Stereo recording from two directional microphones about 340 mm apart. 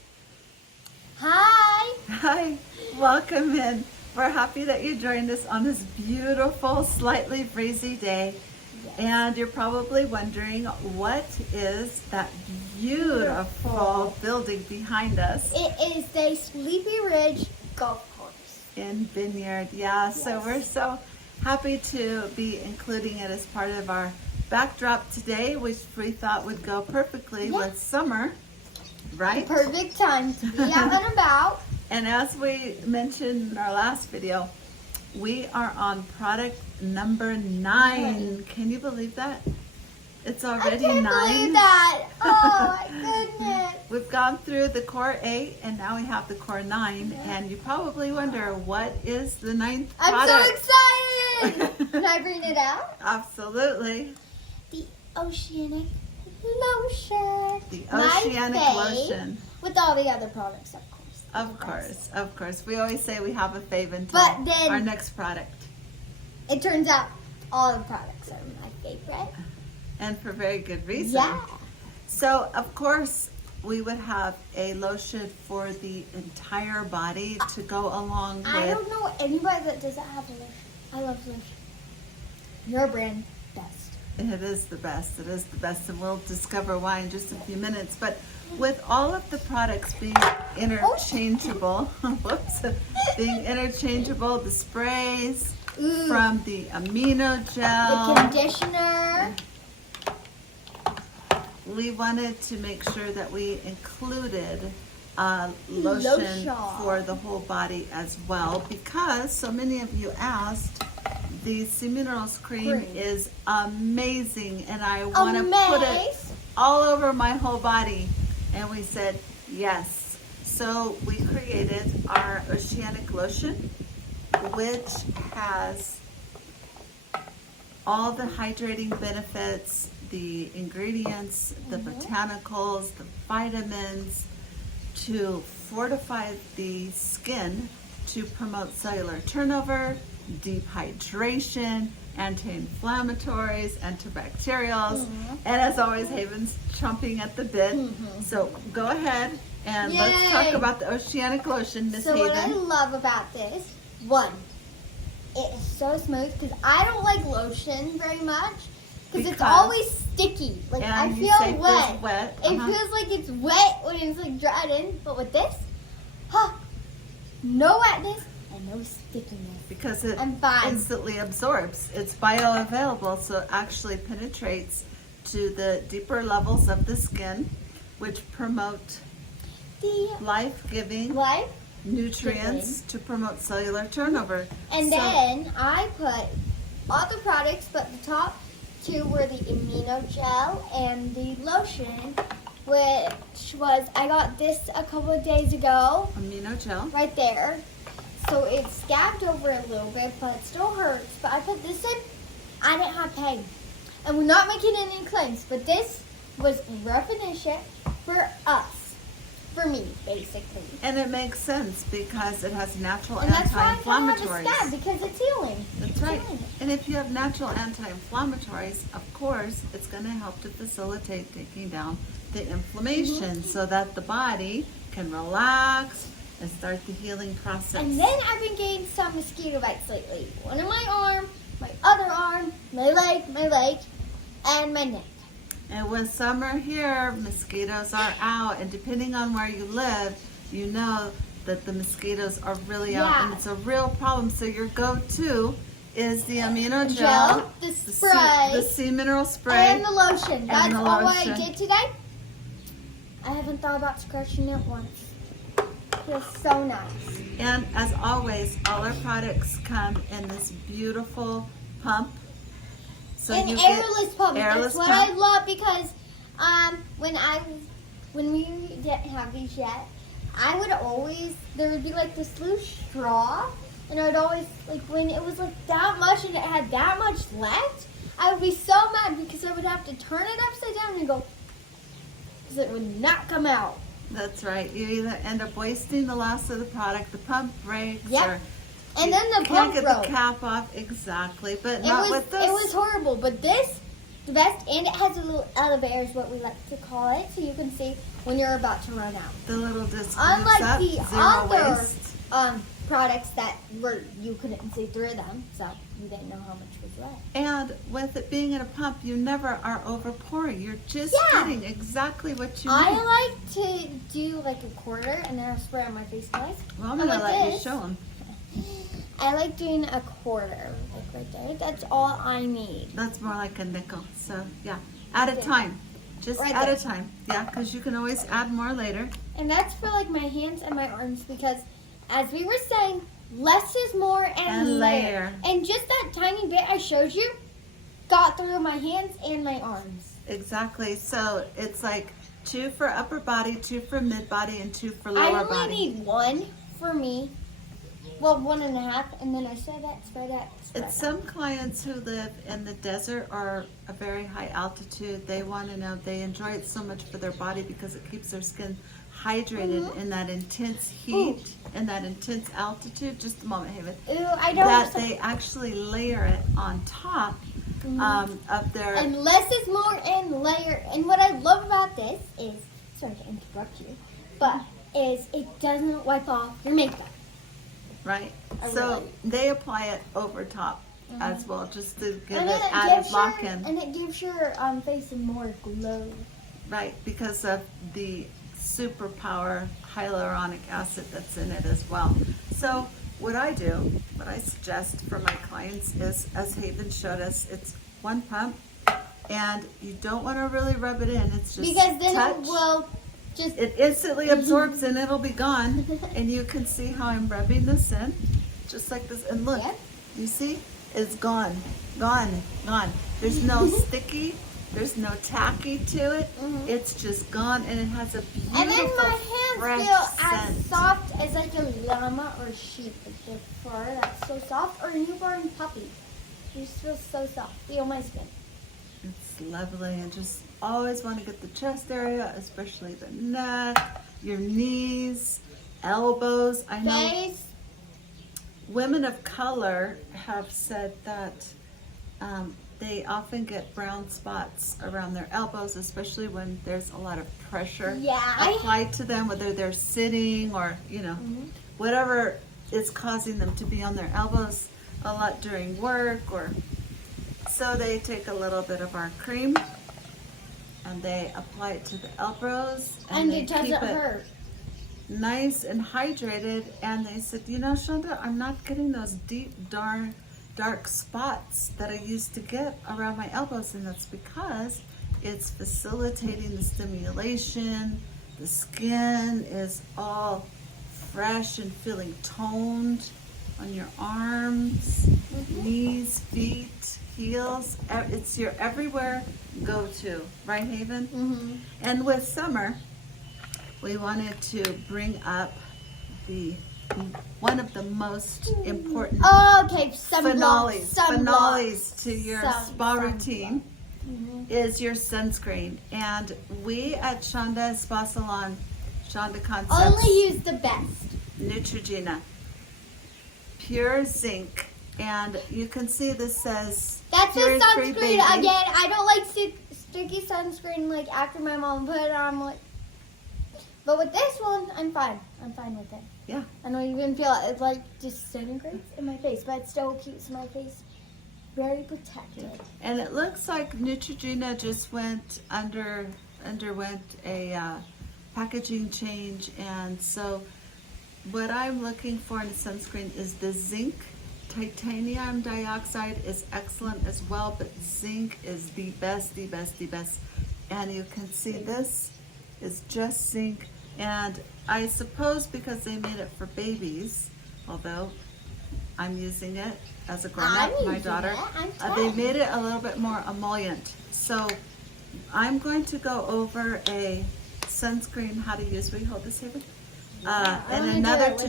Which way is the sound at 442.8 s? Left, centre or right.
Centre.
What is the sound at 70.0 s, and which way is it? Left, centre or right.
A woman's voice, centre.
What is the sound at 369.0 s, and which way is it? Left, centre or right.
A child's voice, centre.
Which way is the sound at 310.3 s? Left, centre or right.
Centre.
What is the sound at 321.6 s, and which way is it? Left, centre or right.
A child's voice, centre.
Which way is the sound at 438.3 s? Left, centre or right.
Centre.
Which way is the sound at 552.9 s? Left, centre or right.
Centre.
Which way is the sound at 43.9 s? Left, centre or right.
Centre.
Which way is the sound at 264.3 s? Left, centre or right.
Centre.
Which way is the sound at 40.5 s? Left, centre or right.
Centre.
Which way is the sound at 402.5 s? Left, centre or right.
Centre.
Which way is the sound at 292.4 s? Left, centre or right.
Centre.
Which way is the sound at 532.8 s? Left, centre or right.
Centre.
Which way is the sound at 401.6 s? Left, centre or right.
Centre.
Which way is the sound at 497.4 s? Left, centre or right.
Centre.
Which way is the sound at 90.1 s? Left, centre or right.
Centre.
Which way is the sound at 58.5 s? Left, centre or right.
Centre.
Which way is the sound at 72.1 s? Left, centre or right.
Centre.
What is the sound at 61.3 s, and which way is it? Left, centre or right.
A woman's voice, centre.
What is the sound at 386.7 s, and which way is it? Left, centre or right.
A woman's voice, centre.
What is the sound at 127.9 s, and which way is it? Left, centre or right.
A woman's voice, centre.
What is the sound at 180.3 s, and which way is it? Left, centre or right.
Speech, centre.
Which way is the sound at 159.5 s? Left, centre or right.
Centre.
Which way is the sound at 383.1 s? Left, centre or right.
Centre.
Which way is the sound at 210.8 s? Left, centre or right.
Centre.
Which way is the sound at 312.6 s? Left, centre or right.
Centre.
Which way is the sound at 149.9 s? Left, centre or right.
Centre.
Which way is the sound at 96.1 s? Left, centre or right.
Centre.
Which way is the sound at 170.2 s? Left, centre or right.
Centre.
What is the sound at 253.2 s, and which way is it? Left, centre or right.
A woman's voice, centre.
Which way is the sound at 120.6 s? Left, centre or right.
Centre.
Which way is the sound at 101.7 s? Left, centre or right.
Centre.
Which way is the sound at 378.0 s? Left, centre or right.
Centre.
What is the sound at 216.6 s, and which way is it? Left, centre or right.
Speech, centre.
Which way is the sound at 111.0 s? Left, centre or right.
Centre.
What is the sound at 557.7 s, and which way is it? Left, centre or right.
A woman's voice, centre.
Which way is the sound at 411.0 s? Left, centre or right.
Centre.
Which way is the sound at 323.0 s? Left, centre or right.
Centre.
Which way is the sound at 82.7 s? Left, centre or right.
Centre.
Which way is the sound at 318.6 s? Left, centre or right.
Centre.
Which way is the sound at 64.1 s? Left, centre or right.
Centre.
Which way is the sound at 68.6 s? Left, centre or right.
Centre.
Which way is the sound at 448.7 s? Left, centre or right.
Centre.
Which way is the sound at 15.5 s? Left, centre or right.
Centre.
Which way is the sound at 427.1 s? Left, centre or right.
Centre.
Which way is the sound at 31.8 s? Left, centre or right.
Centre.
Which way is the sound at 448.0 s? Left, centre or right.
Centre.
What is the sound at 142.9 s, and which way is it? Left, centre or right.
A woman's voice, centre.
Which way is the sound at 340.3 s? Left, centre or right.
Centre.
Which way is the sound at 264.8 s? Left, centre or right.
Centre.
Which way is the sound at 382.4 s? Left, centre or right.
Centre.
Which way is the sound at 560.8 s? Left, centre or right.
Centre.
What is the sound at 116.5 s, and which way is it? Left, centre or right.
A woman's voice, centre.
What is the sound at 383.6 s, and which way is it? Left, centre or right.
A child's voice, centre.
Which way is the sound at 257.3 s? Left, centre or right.
Centre.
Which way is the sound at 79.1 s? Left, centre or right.
Centre.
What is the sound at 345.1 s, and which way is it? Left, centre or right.
A child's voice, centre.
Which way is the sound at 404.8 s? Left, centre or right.
Centre.